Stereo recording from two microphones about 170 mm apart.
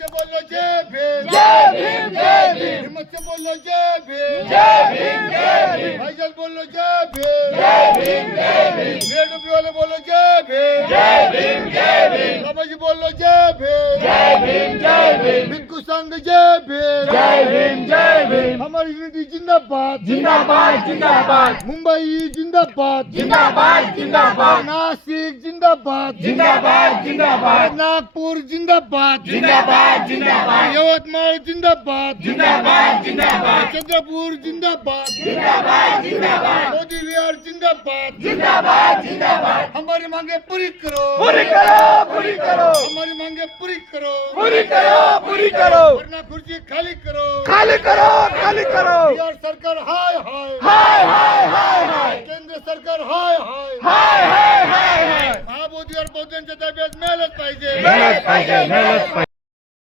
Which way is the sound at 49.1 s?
55° right (ahead or behind).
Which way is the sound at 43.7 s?
90° right.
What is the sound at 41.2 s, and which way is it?
Battle cry, 5° right (ahead or behind).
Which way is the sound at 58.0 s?
5° right (ahead or behind).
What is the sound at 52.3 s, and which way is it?
A man's voice, 50° right (ahead or behind).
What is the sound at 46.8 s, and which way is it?
A man's voice, 90° right.